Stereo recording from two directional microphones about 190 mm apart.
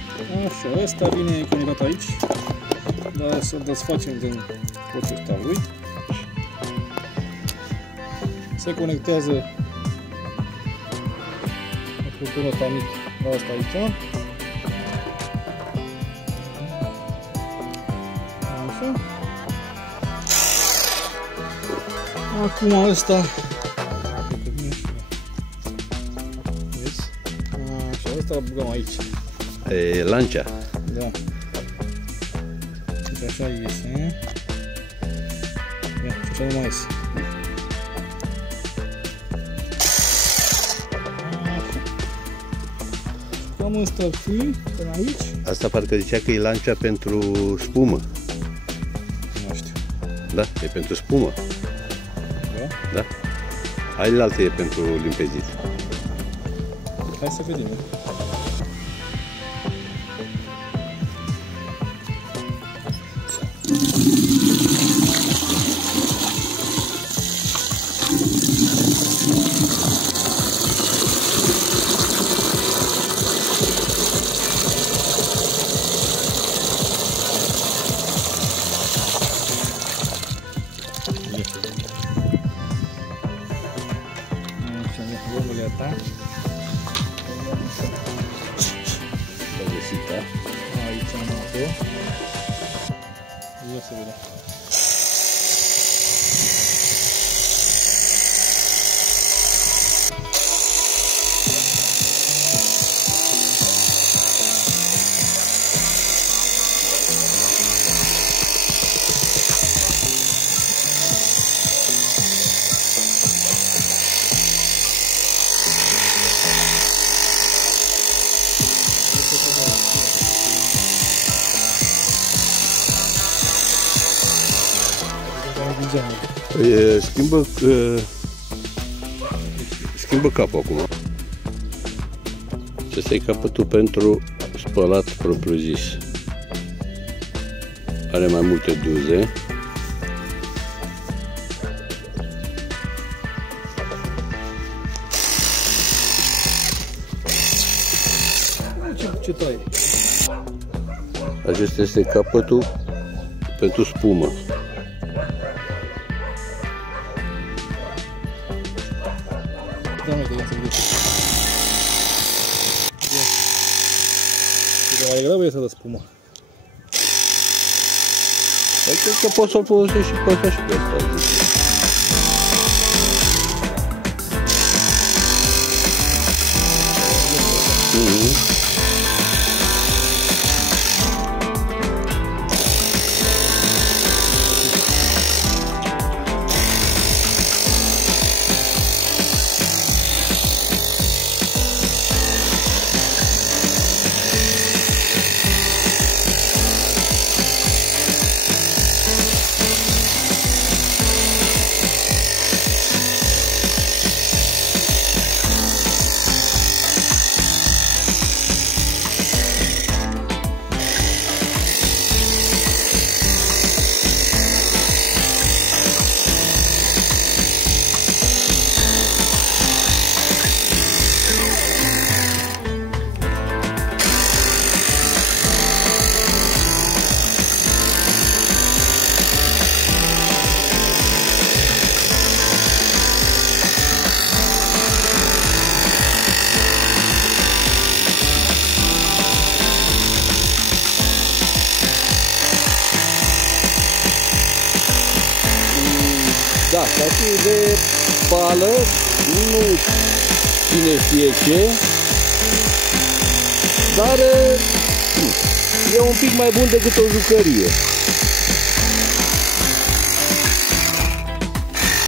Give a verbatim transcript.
Nossa, esta vine candidat aici, dar să-l desfacem din cocul ăsta lui. Se conectează butonul ăsta mic la asta aici. Așa. Acum ăsta, vezi? Așa, ăsta îl băgăm aici. E lancia. Da. Deci așa iese. Ia, și așa nu mai iese. Cam ăsta ar fi, până aici. Asta parcă zicea că e lancia pentru spumă. Nu știu. Da, e pentru spumă. Da? Da. Ailaltă e pentru limpezit. Hai să vedem. Tá? Aici am apă. Ia să vedem. E, schimbă, e, schimbă capul acum. Acesta e capătul pentru spălat propriu-zis. Are mai multe duze. Ce tai? Acesta este capătul pentru spumă. Da, mă, de să vedeți. E mai greu să dă spumă. Cred că poți să-l folosești și pe asta și pe asta. Mm-hmm. Da, ca și de pală, nu cine știe ce, dar e un pic mai bun decât o jucărie.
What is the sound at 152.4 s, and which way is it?
Speech, centre (ahead or behind).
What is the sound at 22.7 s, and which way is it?
Speech, 25° left (ahead or behind).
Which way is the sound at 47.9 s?
Centre (ahead or behind).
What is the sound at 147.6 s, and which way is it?
Tools, 45° left (ahead or behind).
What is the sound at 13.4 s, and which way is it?
Speech, 5° left (ahead or behind).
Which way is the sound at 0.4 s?
50° left (ahead or behind).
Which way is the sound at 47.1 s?
Centre (ahead or behind).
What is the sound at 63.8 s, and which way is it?
Water, centre (ahead or behind).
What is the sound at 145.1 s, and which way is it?
Jackhammer, 40° left (ahead or behind).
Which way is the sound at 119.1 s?
25° left (ahead or behind).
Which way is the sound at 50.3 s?
10° left (ahead or behind).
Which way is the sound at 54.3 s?
5° left (ahead or behind).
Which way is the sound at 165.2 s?
30° right (ahead or behind).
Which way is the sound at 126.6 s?
10° left (ahead or behind).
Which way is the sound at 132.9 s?
Centre (ahead or behind).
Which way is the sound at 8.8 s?
20° left (ahead or behind).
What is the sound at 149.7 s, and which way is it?
Ratchet, 50° left (ahead or behind).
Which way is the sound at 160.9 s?
Centre (ahead or behind).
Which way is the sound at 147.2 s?
45° left (ahead or behind).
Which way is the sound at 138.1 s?
Centre (ahead or behind).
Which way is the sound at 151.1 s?
5° left (ahead or behind).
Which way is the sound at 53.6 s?
Centre (ahead or behind).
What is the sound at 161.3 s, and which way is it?
Tools, 30° right (ahead or behind).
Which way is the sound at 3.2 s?
60° left (ahead or behind).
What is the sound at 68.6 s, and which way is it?
Music, 15° right (ahead or behind).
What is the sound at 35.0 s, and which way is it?
Music, centre (ahead or behind).